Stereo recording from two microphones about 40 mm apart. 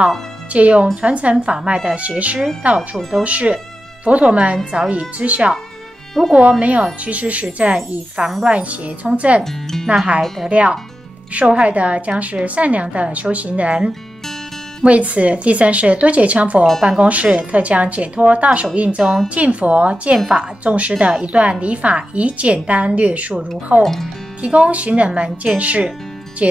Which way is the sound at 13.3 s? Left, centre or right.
Right.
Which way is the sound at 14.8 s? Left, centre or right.
Right.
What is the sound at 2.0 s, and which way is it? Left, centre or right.
A woman's voice, right.